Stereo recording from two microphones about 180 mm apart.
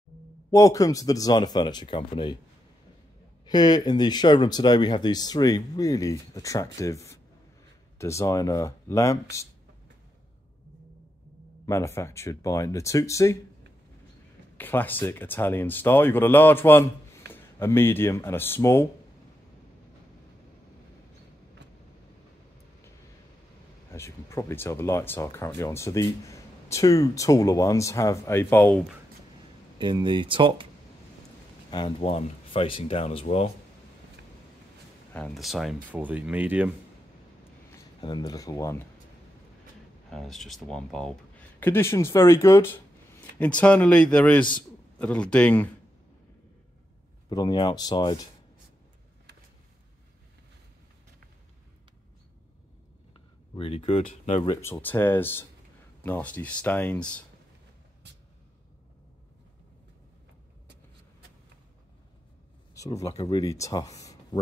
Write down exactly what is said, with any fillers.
Welcome to the Designer Furniture Company. Here in the showroom today we have these three really attractive designer lamps manufactured by Natuzzi. Classic Italian style. You've got a large one, a medium and a small. As you can probably tell, the lights are currently on. So the two taller ones have a bulb in the top and one facing down as well, and the same for the medium, and then the little one has just the one bulb. Conditions very good. Internally there is a little ding, but on the outside really good. No rips or tears, nasty stains. Sort of like a really tough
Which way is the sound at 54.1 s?
35° left (ahead or behind).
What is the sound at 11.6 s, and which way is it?
Speech, 15° left (ahead or behind).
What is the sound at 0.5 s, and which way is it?
Speech, 20° left (ahead or behind).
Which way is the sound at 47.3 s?
25° left (ahead or behind).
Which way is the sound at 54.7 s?
10° left (ahead or behind).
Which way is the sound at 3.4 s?
20° left (ahead or behind).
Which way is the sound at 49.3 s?
70° right (ahead or behind).